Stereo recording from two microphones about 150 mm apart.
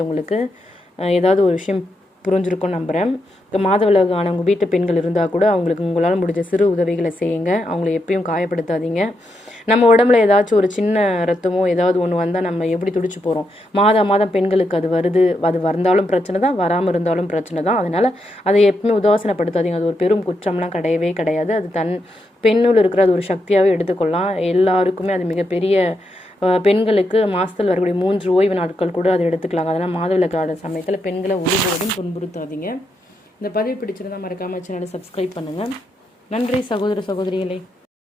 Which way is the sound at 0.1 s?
45° left (ahead or behind).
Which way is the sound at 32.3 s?
70° left (ahead or behind).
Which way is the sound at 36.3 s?
45° left (ahead or behind).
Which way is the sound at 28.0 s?
35° left (ahead or behind).